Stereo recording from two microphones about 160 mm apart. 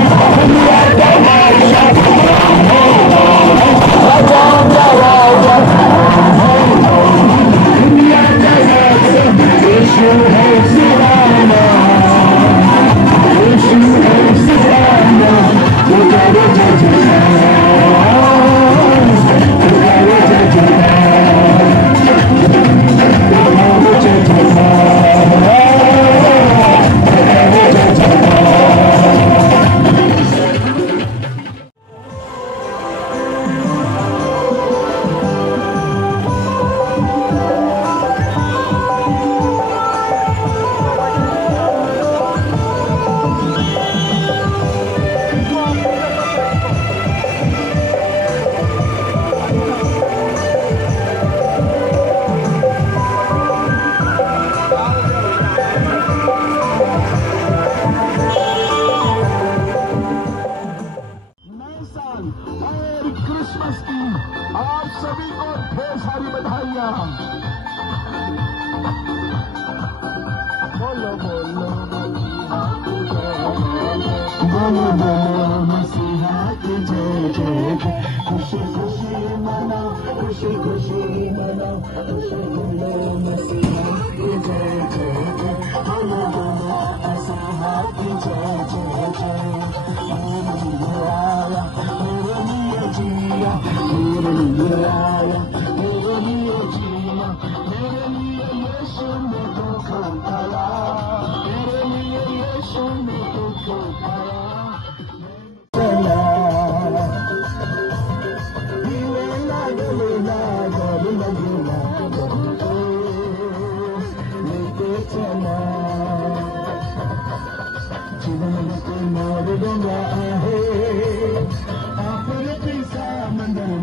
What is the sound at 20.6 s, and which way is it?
Music, 60° left (ahead or behind).